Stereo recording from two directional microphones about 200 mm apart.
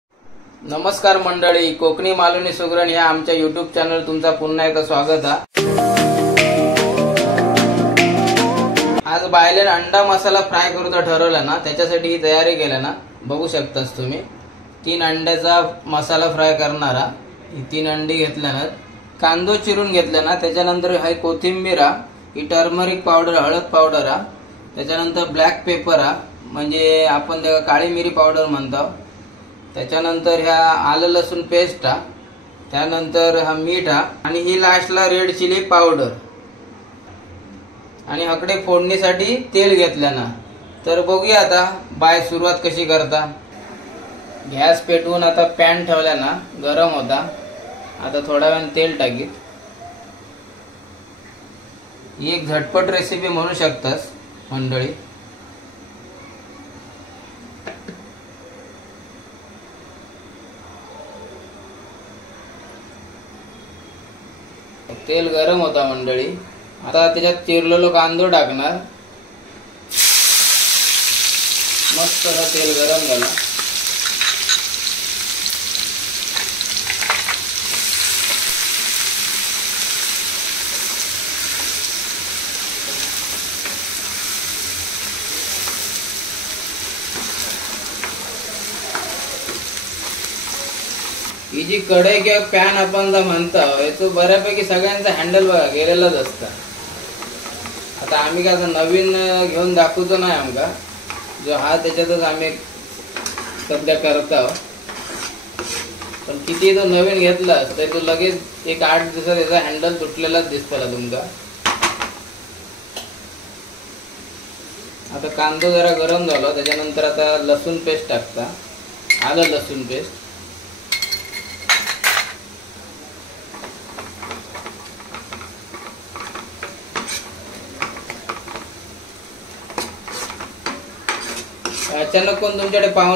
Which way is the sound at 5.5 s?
Centre (ahead or behind).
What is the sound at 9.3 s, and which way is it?
A man's voice, 15° left (ahead or behind).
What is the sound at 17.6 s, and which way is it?
Speech, 20° left (ahead or behind).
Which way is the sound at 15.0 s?
15° left (ahead or behind).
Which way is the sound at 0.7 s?
20° left (ahead or behind).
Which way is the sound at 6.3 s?
Centre (ahead or behind).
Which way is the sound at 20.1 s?
20° left (ahead or behind).